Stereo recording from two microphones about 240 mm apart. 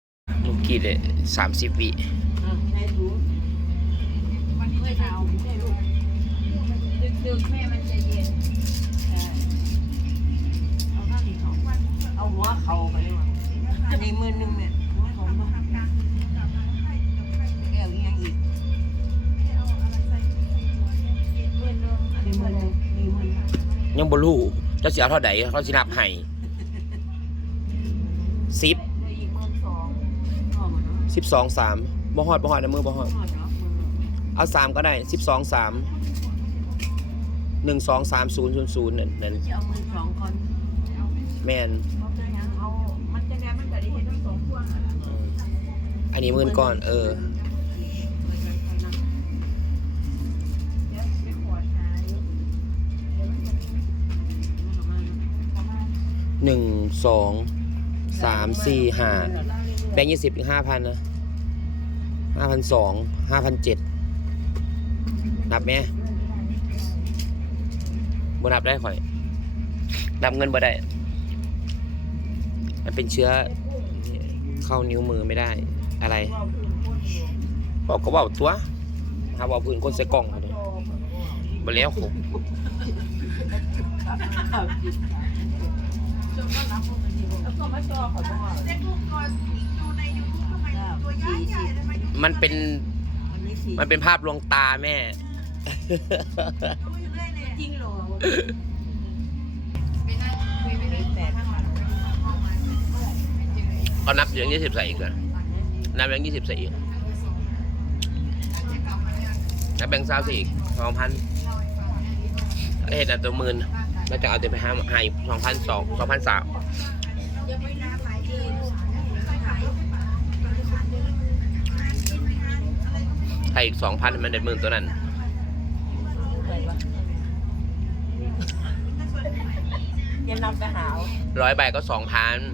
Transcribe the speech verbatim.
ลูกกี้เลยสามสิบวิวันนี้ไม่หนาวไม่ใช่ลูกดึกๆแม่มันจะเย็นเอาข้าวสีของเอาหัวเข่าไปเลยว่ะอันนี้มือนึงเนี่ยหัวของมันแก้วยังอีกยังบลูเจ้าเสียเท่าไหร่เขาสินับให้สิบสิบสองสามบ่ฮอดบ่ฮอดนะมือบ่ฮอดเอาสามก็ได้สิบสองสามหนึ่งสองสามศูนย์ศูนย์ศูนย์นั่นนั่นเอามือสองคนแมนอันนี้มือก่อนเออหนึ่งสองสามสี่ห้าแบงค์ยี่สิบถึงห้าพันนะห้าพันสองห้าพันเจ็ดนับไหมบ่นับได้ข่อยนับเงินบ่ได้มันเป็นเชื้อเข้านิ้วมือไม่ได้อะไรบอกก็บอกตัวหาว่าพื้นคนใส่กล่องเลยบ่แล้วผมมันเป็นมันเป็นภาพลวงตาแม่จริงเหรอเขานับเหรียญยี่สิบใส่อีกนะนับเหรียญยี่สิบใส่อีกนับแบงค์ซาวสี่อีกสองพันเห็นแต่ตัวหมื่นแล้วจะเอาเต็มไปห้าให้สองพันสองสองพันสามให้อีกสองพันมันได้หมื่นตัวนั้นยังนับไปหาร้อยใบก็สองพัน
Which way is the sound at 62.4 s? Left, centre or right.
Left.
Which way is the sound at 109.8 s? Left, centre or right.
Centre.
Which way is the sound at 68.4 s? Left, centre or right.
Left.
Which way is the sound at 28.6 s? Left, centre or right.
Left.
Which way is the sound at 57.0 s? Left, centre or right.
Left.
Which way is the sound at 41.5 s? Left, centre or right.
Left.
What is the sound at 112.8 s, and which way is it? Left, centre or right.
Speech, centre.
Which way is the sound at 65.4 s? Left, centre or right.
Left.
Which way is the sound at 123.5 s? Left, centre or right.
Centre.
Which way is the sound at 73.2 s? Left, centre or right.
Left.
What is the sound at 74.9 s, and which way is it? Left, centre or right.
Speech, left.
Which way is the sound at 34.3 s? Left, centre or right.
Left.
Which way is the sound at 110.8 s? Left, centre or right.
Centre.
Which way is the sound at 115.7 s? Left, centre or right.
Centre.